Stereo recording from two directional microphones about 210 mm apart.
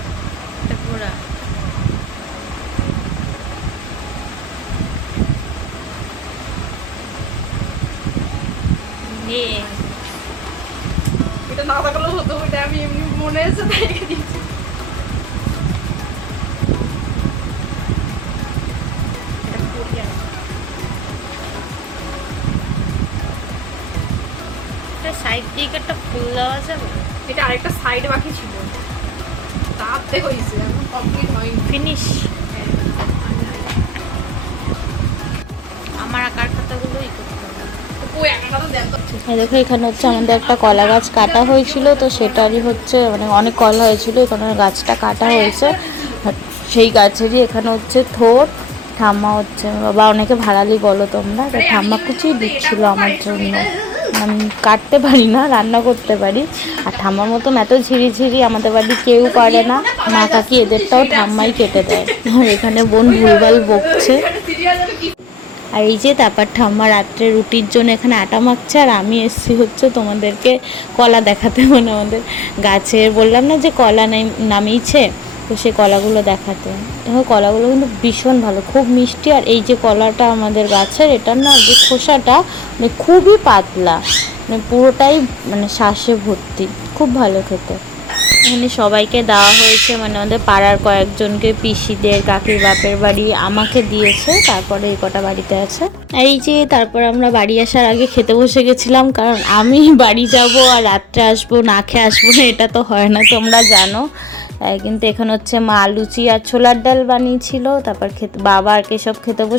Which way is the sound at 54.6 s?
5° left (ahead or behind).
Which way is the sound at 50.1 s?
15° left (ahead or behind).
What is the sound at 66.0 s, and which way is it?
Speech, 35° left (ahead or behind).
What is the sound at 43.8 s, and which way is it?
A woman's voice, 20° left (ahead or behind).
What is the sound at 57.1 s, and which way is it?
A woman's voice, 5° left (ahead or behind).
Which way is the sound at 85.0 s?
20° left (ahead or behind).